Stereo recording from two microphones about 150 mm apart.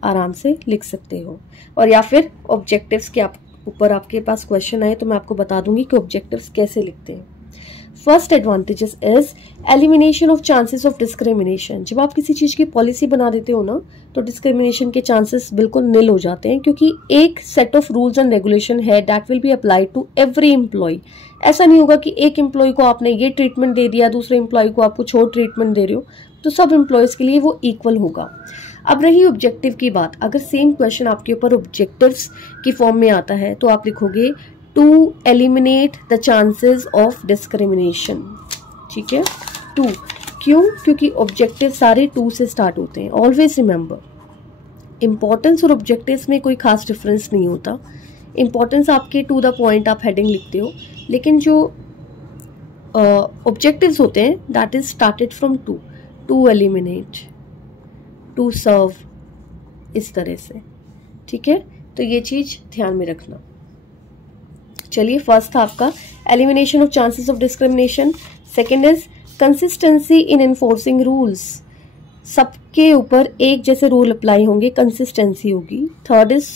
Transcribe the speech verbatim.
आराम से लिख सकते हो। और या फिर ऑब्जेक्टिव्स के आप ऊपर आपके पास क्वेश्चन आए तो मैं आपको बता दूंगी कि ऑब्जेक्टिव्स कैसे लिखते हैं। First advantages is elimination of chances of discrimination. जब आप किसी चीज की पॉलिसी बना देते हो ना तो डिस्क्रिमिनेशन के चांसेस बिल्कुल निल हो जाते हैं, क्योंकि एक set of rules and regulation है that will be applied to every employ. ऐसा नहीं होगा कि एक एम्प्लॉय को आपने ये ट्रीटमेंट दे दिया, दूसरे एम्प्लॉय को आप कुछ और ट्रीटमेंट दे रहे हो, तो सब एम्प्लॉयज के लिए वो इक्वल होगा। अब रही ऑब्जेक्टिव की बात, अगर सेम क्वेश्चन आपके ऊपर ऑब्जेक्टिव्स की फॉर्म में आता है तो आप लिखोगे to eliminate the chances of discrimination. ठीक है, टू क्यों? क्योंकि ऑब्जेक्टिव सारे टू से स्टार्ट होते हैं। ऑलवेज रिमेंबर, इंपॉर्टेंस और ऑब्जेक्टिव्स में कोई खास डिफरेंस नहीं होता। इंपॉर्टेंस आपके टू द पॉइंट आप हेडिंग लिखते हो, लेकिन जो ऑब्जेक्टिव्स uh, होते हैं that is started from to, to eliminate, to serve, इस तरह से। ठीक है, तो ये चीज ध्यान में रखना। चलिए, फर्स्ट था आपका elimination of chances of discrimination. Second is consistency in enforcing rules. सबके ऊपर एक जैसे रूल अप्लाई होंगे, कंसिस्टेंसी होगी। Third is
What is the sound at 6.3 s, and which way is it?
A woman's voice, 35° left (ahead or behind).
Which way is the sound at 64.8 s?
55° left (ahead or behind).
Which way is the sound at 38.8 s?
50° left (ahead or behind).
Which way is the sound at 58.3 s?
60° left (ahead or behind).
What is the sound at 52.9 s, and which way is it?
Speech, 80° left.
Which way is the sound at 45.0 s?
60° left (ahead or behind).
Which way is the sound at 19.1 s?
40° left (ahead or behind).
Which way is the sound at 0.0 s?
50° left (ahead or behind).